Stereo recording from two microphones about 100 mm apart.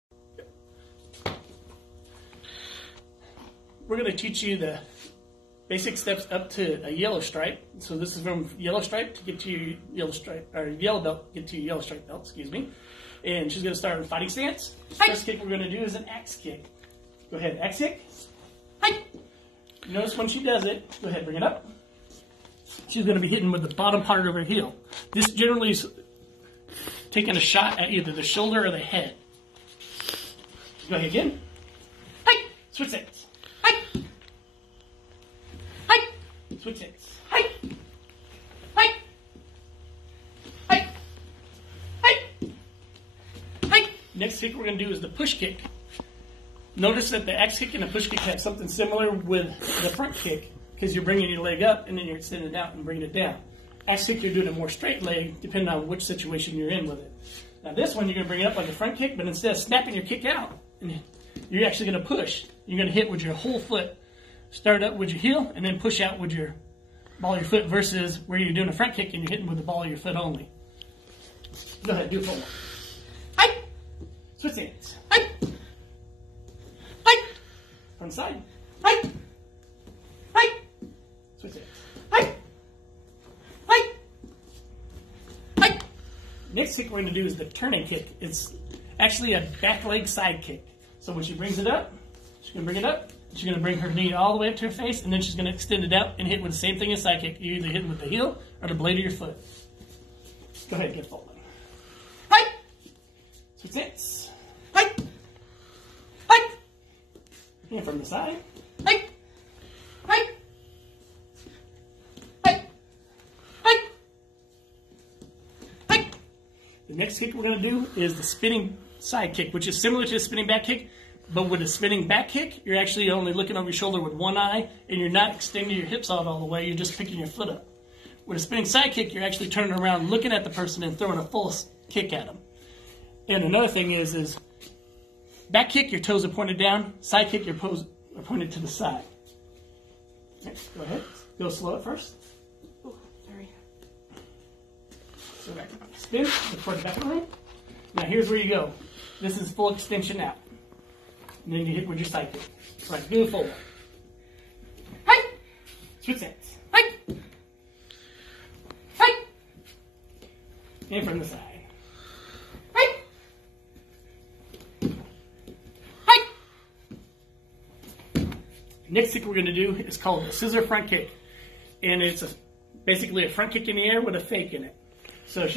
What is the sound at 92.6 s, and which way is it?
Speech, 25° left (ahead or behind).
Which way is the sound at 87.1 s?
25° left (ahead or behind).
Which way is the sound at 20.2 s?
25° left (ahead or behind).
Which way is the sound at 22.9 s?
30° left (ahead or behind).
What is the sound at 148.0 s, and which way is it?
Speech, 30° left (ahead or behind).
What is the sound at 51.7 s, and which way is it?
Speech, 15° left (ahead or behind).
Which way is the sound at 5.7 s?
15° left (ahead or behind).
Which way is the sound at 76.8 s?
Centre (ahead or behind).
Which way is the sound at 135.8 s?
10° left (ahead or behind).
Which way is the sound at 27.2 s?
15° left (ahead or behind).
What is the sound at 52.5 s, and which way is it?
Speech, 30° left (ahead or behind).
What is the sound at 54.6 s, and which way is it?
Speech, 20° left (ahead or behind).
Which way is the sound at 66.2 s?
10° left (ahead or behind).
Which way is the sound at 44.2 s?
20° left (ahead or behind).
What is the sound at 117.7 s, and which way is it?
Speech, 20° left (ahead or behind).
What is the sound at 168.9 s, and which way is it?
Speech, 65° left (ahead or behind).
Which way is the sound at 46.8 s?
20° left (ahead or behind).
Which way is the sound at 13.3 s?
15° left (ahead or behind).